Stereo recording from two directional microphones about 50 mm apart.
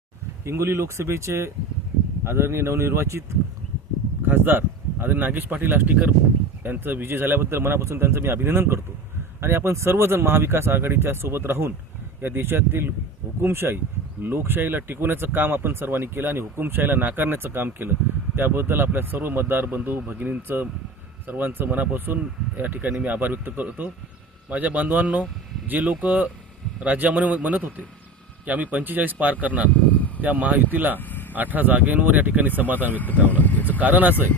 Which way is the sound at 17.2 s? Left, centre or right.
Right.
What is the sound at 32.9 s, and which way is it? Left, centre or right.
Speech, left.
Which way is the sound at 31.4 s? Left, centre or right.
Right.